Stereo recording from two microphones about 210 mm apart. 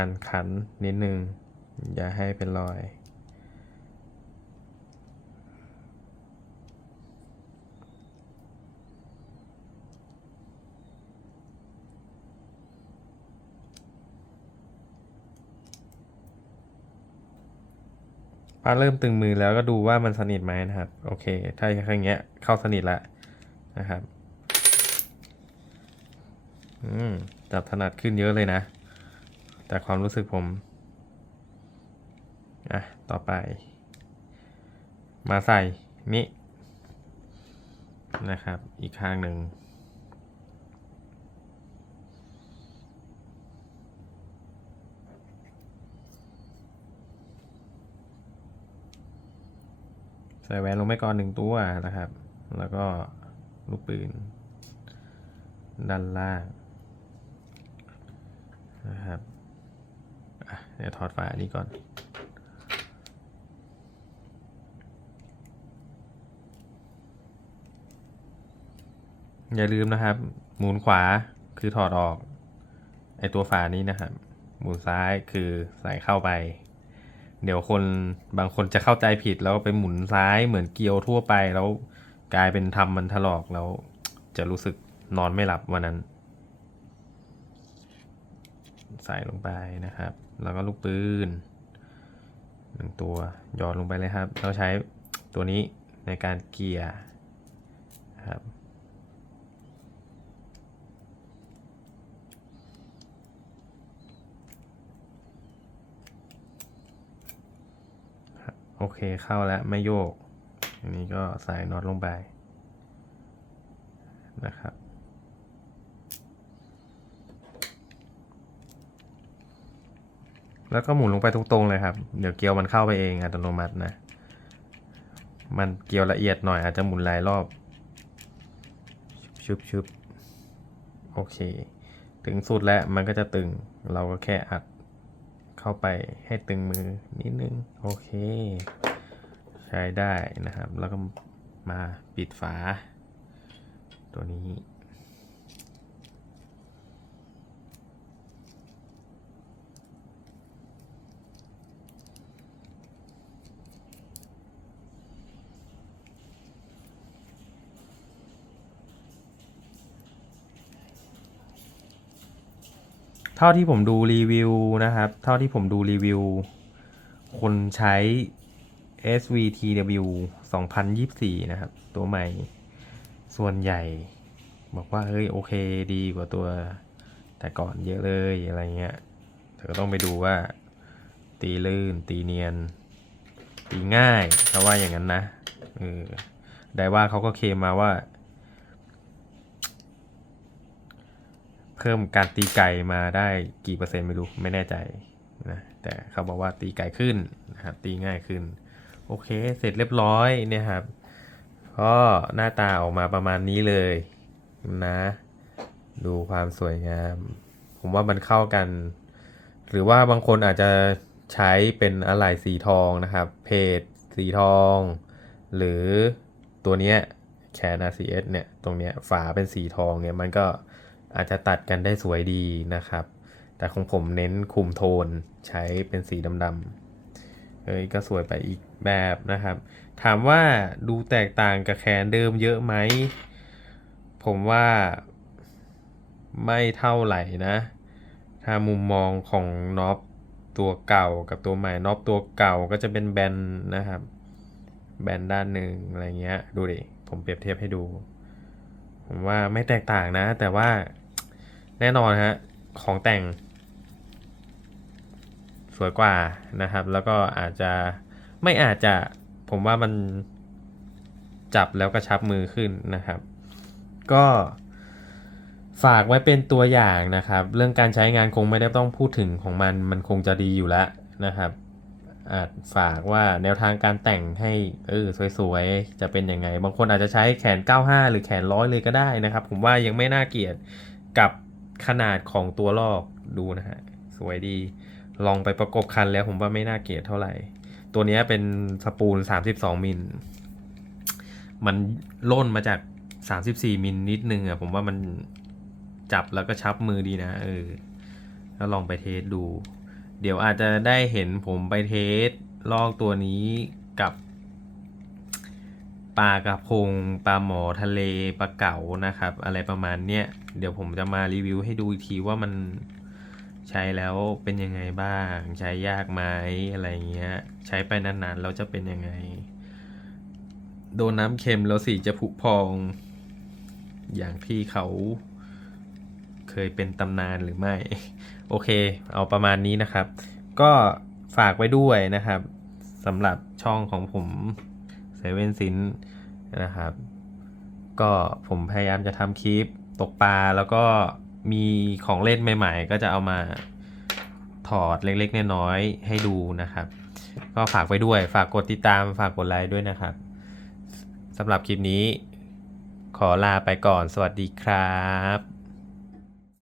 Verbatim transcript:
ขันขันนิดนึงอย่าให้เป็นรอยพอเริ่มตึงมือแล้วก็ดูว่ามันสนิทไหมนะครับโอเคถ้าอย่างเงี้ยเข้าสนิทแล้วนะครับอืมจับถนัดขึ้นเยอะเลยนะแต่ความรู้สึกผมอ่ะต่อไปมาใส่นี้นะครับอีกข้างหนึ่งใส่แหวนลงไปก่อนหนึ่งตัวนะครับแล้วก็ลูกปืนด้านล่างนะครับเดี๋ยวถอดฝาอันนี้ก่อนอย่าลืมนะครับหมุนขวาคือถอดออกไอตัวฝานี้นะครับหมุนซ้ายคือใส่เข้าไปเดี๋ยวคนบางคนจะเข้าใจผิดแล้วไปหมุนซ้ายเหมือนเกียวทั่วไปแล้วกลายเป็นทำมันถลอกแล้วจะรู้สึกนอนไม่หลับวันนั้นใส่ลงไปนะครับแล้วก็ลูกปืนหนึ่งตัวหยอดลงไปเลยครับเราใช้ตัวนี้ในการเกียร์ครับโอเคเข้าแล้วไม่โยกอันนี้ก็ใส่น็อตลงไปนะครับแล้วก็หมุนลงไปตรงๆเลยครับเดี๋ยวเกียวมันเข้าไปเองอัตโนมัตินะมันเกียวละเอียดหน่อยอาจจะหมุนหลายรอบชุบๆโอเคถึงสุดแล้วมันก็จะตึงเราก็แค่อัดเข้าไปให้ตึงมือนิดนึงโอเคใช้ได้นะครับแล้วก็มาปิดฝาตัวนี้เท่าที่ผมดูรีวิวนะครับเท่าที่ผมดูรีวิวคนใช้ เอส วี ที ดับเบิลยู สองพันยี่สิบสี่นะครับตัวใหม่ส่วนใหญ่บอกว่าเฮ้ยโอเคดีกว่าตัวแต่ก่อนเยอะเลยอะไรเงี้ยแต่ก็ต้องไปดูว่าตีลื่นตีเนียนตีง่ายเพราะว่าอย่างนั้นนะเออได้ว่าเขาก็เคลมมาว่า เพิ่มการตีไกลมาได้กี่เปอร์เซ็นต์ไม่รู้ไม่แน่ใจนะแต่เขาบอกว่าตีไกลขึ้นนะครับตีง่ายขึ้นโอเคเสร็จเรียบร้อยเนี่ยครับก็หน้าตาออกมาประมาณนี้เลยนะดูความสวยงามผมว่ามันเข้ากันหรือว่าบางคนอาจจะใช้เป็นอะไหล่สีทองนะครับเพจสีทองหรือตัวเนี้ยแคน อาร์ ซี เอส เนี่ยตรงเนี้ยฝาเป็นสีทองเนี่ยมันก็อาจจะตัดกันได้สวยดีนะครับแต่ของผมเน้นคุมโทนใช้เป็นสีดำๆเอ้ยก็สวยไปอีกแบบนะครับถามว่าดูแตกต่างกับแคนเดิมเยอะไหมผมว่าไม่เท่าไหร่นะถ้ามุมมองของน็อปตัวเก่ากับตัวใหม่น็อปตัวเก่าก็จะเป็นแบนนะครับแบนด้านหนึ่งอะไรเงี้ยดูดิผมเปรียบเทียบให้ดูผมว่าไม่แตกต่างนะแต่ว่าแน่นอนฮะของแต่งสวยกว่านะครับแล้วก็อาจจะไม่อาจจะผมว่ามันจับแล้วกระชับมือขึ้นนะครับก็ฝากไว้เป็นตัวอย่างนะครับเรื่องการใช้งานคงไม่ได้ต้องพูดถึงของมันมันคงจะดีอยู่แล้วนะครับอาจฝากว่าแนวทางการแต่งให้เออสวยๆจะเป็นยังไงบางคนอาจจะใช้แขนเก้าสิบห้าหรือแขนร้อยเลยก็ได้นะครับผมว่ายังไม่น่าเกลียดกับขนาดของตัวลอกดูนะฮะสวยดีลองไปประกบคันแล้วผมว่าไม่น่าเกลียดเท่าไหร่ตัวนี้เป็นสปูลสามสิบสองมิลมันล่นมาจากสามสิบสี่มิลนิดนึงอ่ะผมว่ามันจับแล้วก็ชับมือดีนะเออแล้วลองไปเทสดูเดี๋ยวอาจจะได้เห็นผมไปเทสลอกตัวนี้กับปลากระพงปลาหมอทะเลปลาเก๋านะครับอะไรประมาณเนี้ยเดี๋ยวผมจะมารีวิวให้ดูอีกทีว่ามันใช้แล้วเป็นยังไงบ้างใช้ยากไหมอะไรเงี้ยใช้ไปนานๆแล้วจะเป็นยังไงโดนน้ำเค็มแล้วสีจะผุพองอย่างที่เขาเคยเป็นตำนานหรือไม่โอเคเอาประมาณนี้นะครับก็ฝากไว้ด้วยนะครับสำหรับช่องของผมเซเว่นซินนะครับก็ผมพยายามจะทำคลิปตกปลาแล้วก็มีของเล่นใหม่ๆก็จะเอามาถอดเล็กๆน้อยๆให้ดูนะครับก็ฝากไว้ด้วยฝากกดติดตามฝากกดไลค์ด้วยนะครับสำหรับคลิปนี้ขอลาไปก่อนสวัสดีครับ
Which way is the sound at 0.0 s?
15° left (ahead or behind).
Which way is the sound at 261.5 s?
5° left (ahead or behind).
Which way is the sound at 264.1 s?
15° left (ahead or behind).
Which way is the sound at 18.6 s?
10° left (ahead or behind).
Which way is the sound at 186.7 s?
10° left (ahead or behind).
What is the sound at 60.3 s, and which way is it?
Speech, 5° left (ahead or behind).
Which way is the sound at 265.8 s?
20° left (ahead or behind).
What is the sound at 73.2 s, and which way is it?
Speech, 5° left (ahead or behind).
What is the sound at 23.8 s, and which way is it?
Coin, 5° left (ahead or behind).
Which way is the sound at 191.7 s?
10° left (ahead or behind).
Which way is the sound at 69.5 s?
5° left (ahead or behind).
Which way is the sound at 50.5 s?
10° left (ahead or behind).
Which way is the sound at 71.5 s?
5° left (ahead or behind).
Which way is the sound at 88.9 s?
10° left (ahead or behind).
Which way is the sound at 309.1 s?
5° left (ahead or behind).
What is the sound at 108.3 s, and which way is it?
Speech, 10° left (ahead or behind).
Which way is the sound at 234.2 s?
5° left (ahead or behind).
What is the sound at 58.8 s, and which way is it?
Speech, 10° left (ahead or behind).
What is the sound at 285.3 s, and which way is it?
Speech, 5° left (ahead or behind).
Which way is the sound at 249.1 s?
10° left (ahead or behind).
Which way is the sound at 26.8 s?
5° left (ahead or behind).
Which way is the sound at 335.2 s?
10° left (ahead or behind).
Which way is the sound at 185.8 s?
5° left (ahead or behind).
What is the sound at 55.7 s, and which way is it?
Speech, 10° left (ahead or behind).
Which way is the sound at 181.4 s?
10° left (ahead or behind).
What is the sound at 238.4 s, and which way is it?
Speech, 5° left (ahead or behind).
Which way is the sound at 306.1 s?
5° left (ahead or behind).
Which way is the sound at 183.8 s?
10° left (ahead or behind).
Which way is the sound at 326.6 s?
Centre (ahead or behind).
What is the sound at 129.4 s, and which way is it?
Speech, 10° left (ahead or behind).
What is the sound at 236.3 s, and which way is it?
Speech, 5° left (ahead or behind).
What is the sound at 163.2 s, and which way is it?
Speech, 10° left (ahead or behind).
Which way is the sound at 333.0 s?
Centre (ahead or behind).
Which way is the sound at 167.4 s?
10° left (ahead or behind).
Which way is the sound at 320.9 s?
Centre (ahead or behind).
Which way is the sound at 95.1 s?
10° left (ahead or behind).